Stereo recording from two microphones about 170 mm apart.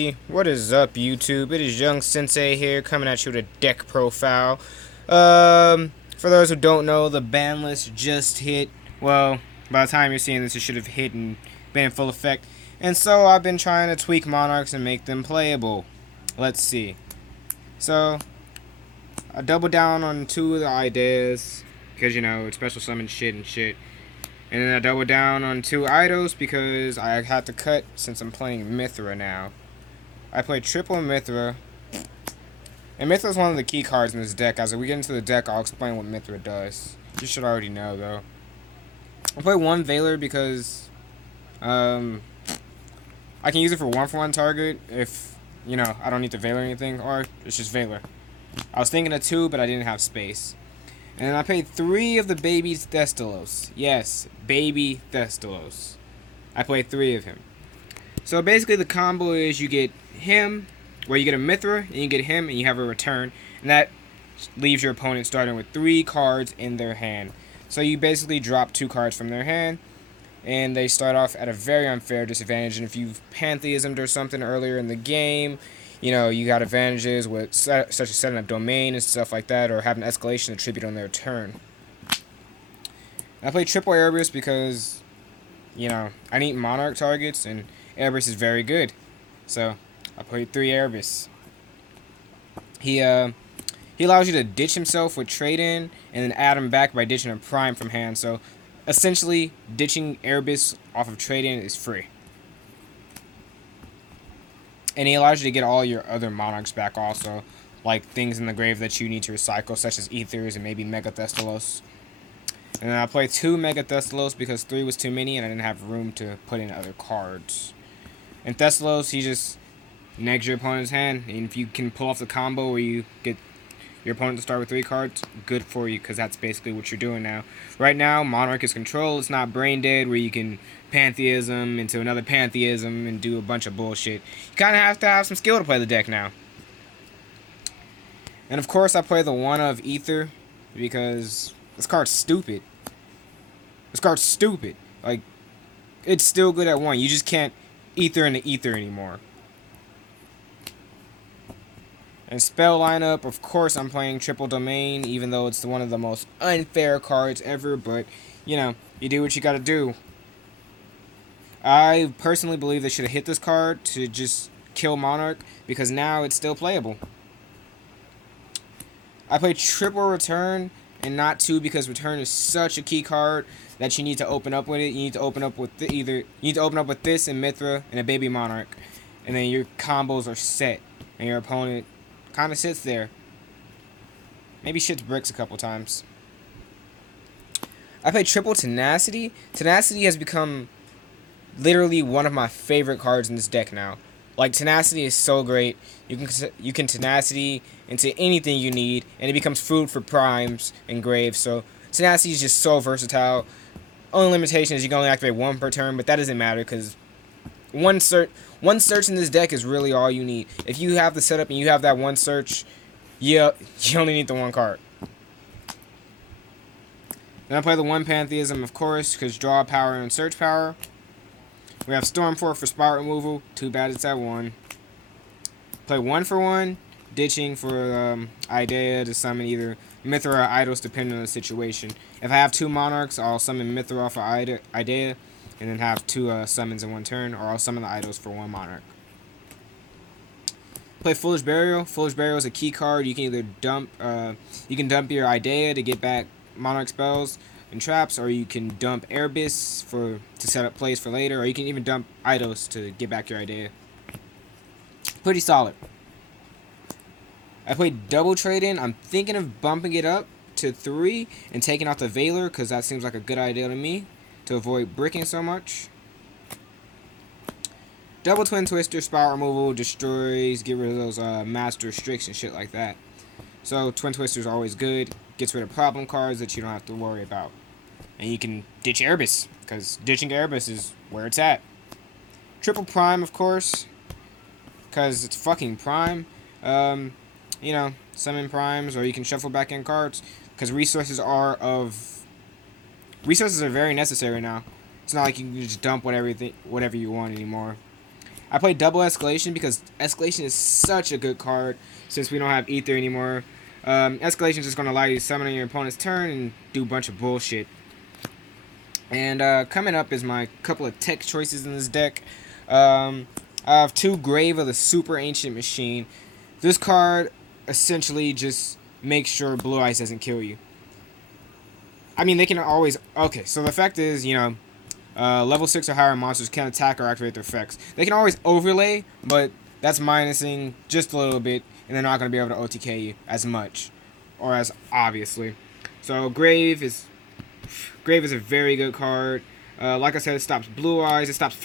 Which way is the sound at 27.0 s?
25° left (ahead or behind).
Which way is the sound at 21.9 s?
5° left (ahead or behind).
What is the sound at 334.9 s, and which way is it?
Speech, 15° left (ahead or behind).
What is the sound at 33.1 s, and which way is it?
Speech, 25° left (ahead or behind).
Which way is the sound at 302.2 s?
15° left (ahead or behind).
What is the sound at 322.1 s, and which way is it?
Speech, 25° left (ahead or behind).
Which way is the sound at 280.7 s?
45° left (ahead or behind).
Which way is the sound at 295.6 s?
30° left (ahead or behind).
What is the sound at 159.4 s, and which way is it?
Speech, 20° left (ahead or behind).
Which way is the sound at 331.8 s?
30° left (ahead or behind).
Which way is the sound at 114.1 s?
15° left (ahead or behind).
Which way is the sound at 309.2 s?
15° left (ahead or behind).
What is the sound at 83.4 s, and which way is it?
Speech, 15° left (ahead or behind).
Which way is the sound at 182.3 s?
25° left (ahead or behind).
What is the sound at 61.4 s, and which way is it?
Speech, 10° left (ahead or behind).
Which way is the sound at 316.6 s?
30° left (ahead or behind).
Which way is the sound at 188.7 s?
15° left (ahead or behind).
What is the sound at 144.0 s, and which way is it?
Speech, 25° left (ahead or behind).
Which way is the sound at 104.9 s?
20° left (ahead or behind).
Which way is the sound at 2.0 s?
35° left (ahead or behind).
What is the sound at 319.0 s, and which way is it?
Speech, 25° left (ahead or behind).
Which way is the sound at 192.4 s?
20° left (ahead or behind).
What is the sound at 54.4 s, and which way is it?
Speech, 25° left (ahead or behind).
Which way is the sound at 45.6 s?
30° left (ahead or behind).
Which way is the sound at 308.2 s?
35° right (ahead or behind).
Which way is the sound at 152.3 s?
25° left (ahead or behind).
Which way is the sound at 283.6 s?
5° right (ahead or behind).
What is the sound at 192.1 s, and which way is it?
Speech, 30° left (ahead or behind).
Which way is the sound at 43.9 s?
35° left (ahead or behind).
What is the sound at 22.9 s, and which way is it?
Speech, 5° left (ahead or behind).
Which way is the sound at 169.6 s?
20° left (ahead or behind).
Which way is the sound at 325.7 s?
30° left (ahead or behind).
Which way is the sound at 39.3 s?
25° left (ahead or behind).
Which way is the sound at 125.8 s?
10° left (ahead or behind).